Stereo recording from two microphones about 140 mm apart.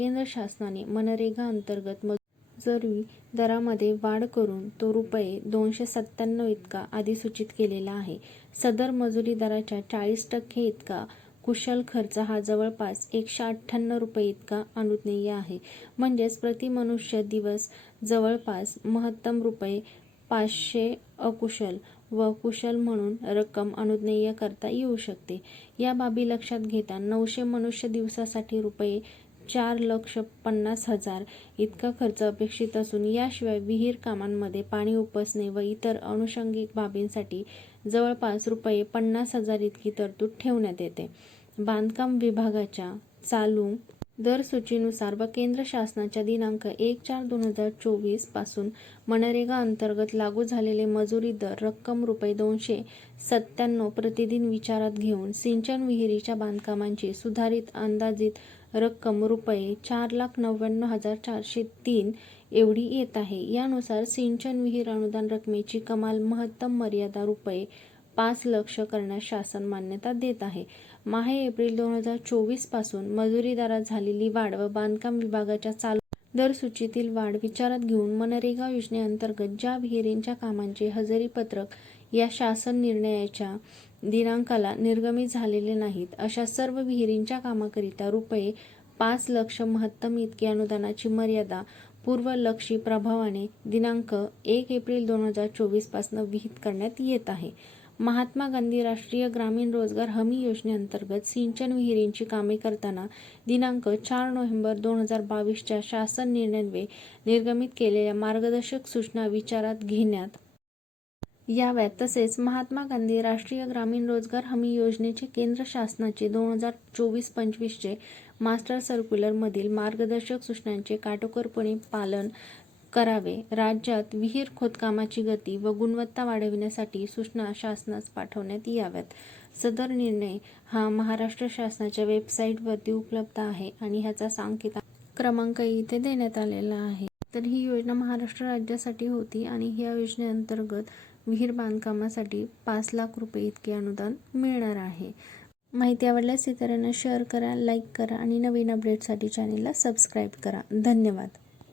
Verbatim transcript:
केंद्र शासनाने मनरेगा अंतर्गत मजुरी दरामध्ये वाढ करून तो रुपये दोनशे सत्त्याण्णव इतका अधिसूचित केलेला आहे. सदर मजुरी दराच्या चाळीस टक्के इतका कुशल खर्च हा जवळपास एकशे अठ्ठ्याण्णव रुपये इतका अनुज्ञेय आहे. म्हणजेच प्रति मनुष्य दिवस जवळपास महत्तम रुपये पाचशे अकुशल व कुशल म्हणून रक्कम अनुज्ञेय करता येऊ शकते. या बाबी लक्षात घेता नऊशे मनुष्य दिवसासाठी रुपये चार लक्ष पन्नास हजार इतका खर्च अपेक्षित असून याशिवाय विहीर कामांमध्ये पाणी उपसणे व इतर अनुषंगिक बाबींसाठी जवळपास रुपये पन्नास हजार इतकी तरतूद ठेवण्यात येते. बांधकाम विभागाच्या चालू दर सूचीनुसार व केंद्र शासनाच्या दिनांक एक चार दोन हजार चोवीस पासून मनरेगा अंतर्गत लागू झालेले मजुरी दर रक्कम रुपये दोनशे सत्त्याण्णव प्रतिदिन विचारात घेऊन सिंचन विहिरीच्या बांधकामांची सुधारित अंदाजित रक्कम रुपये चार लाख नव्याण्णव हजार चारशे तीन एवढी येत आहे. यानुसार सिंचन विहीर अनुदान रकमेची कमाल महत्तम मर्यादा रुपये पाच लक्ष करण्यास शासन मान्यता देत आहे. माहे एप्रिल दोन हजार चोवीस पासून मजुरी दरात झालेली वाढ व बांधकाम विभागाच्या चालू दर सूचीतील वाढ विचारात घेऊन मनरेगा योजनेअंतर्गत ज्या विहिरींच्या कामांचे हजेरी पत्रक या शासन निर्णयाच्या दिनांकाला निर्गमित झालेले नाहीत अशा सर्व विहिरींच्या कामाकरिता रुपये पाच लक्ष महत्तम इतकी अनुदानाची मर्यादा पूर्वलक्षी प्रभावाने दिनांक एक एप्रिल दोन हजार चोवीस पासून विहित करण्यात येत आहे. महात्मा गांधी राष्ट्रीय ग्रामीण रोजगार हमी योजनेअंतर्गत सिंचन विहिरींची कामे करताना दिनांक चार नोव्हेंबर दोन हजार बावीसच्या शासन निर्णयान्वये निर्गमित केलेल्या मार्गदर्शक सूचना विचारात घेण्यात याव्यात. तसेच महात्मा गांधी राष्ट्रीय ग्रामीण रोजगार हमी योजनेचे केंद्र शासनाचे दोन हजार चोवीस पंचवीसचे मास्टर सर्क्युलर मधील मार्गदर्शक सूचनांचे काटेकोरपणे पालन करावे. राज्यात विहीर खोदकामाची गती व गुणवत्ता वाढविण्यासाठी सूचना शासनास पाठवण्यात याव्यात. सदर निर्णय हा महाराष्ट्र शासनाच्या वेबसाईटवरती उपलब्ध आहे आणि ह्याचा सांकेत क्रमांक इथे देण्यात आलेला आहे. तर ही योजना महाराष्ट्र राज्यासाठी होती आणि या योजनेअंतर्गत विहीर बांधकामासाठी पाच लाख रुपये इतके अनुदान मिळणार आहे. माहिती आवडल्यास इतरांना शेअर करा, लाईक करा आणि नवीन अपडेटसाठी चॅनेलला सबस्क्राईब करा. धन्यवाद.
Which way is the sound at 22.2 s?
10° left (ahead or behind).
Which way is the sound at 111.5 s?
20° left (ahead or behind).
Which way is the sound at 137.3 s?
20° left (ahead or behind).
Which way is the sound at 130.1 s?
10° left (ahead or behind).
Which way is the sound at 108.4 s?
Centre (ahead or behind).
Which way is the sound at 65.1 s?
10° left (ahead or behind).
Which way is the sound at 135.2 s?
25° left (ahead or behind).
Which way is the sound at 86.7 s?
5° left (ahead or behind).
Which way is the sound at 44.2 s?
15° left (ahead or behind).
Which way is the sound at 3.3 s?
15° left (ahead or behind).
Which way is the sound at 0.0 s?
10° left (ahead or behind).